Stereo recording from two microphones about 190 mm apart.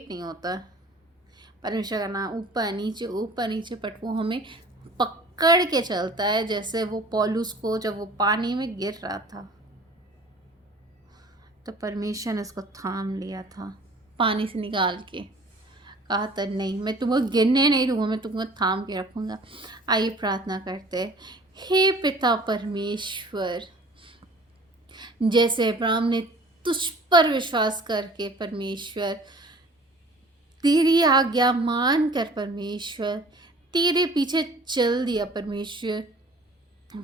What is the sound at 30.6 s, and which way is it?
A woman's voice, 20° right (ahead or behind).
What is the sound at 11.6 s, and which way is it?
A woman's voice, 20° right (ahead or behind).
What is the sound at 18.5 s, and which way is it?
A woman's voice, 25° right (ahead or behind).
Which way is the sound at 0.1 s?
20° right (ahead or behind).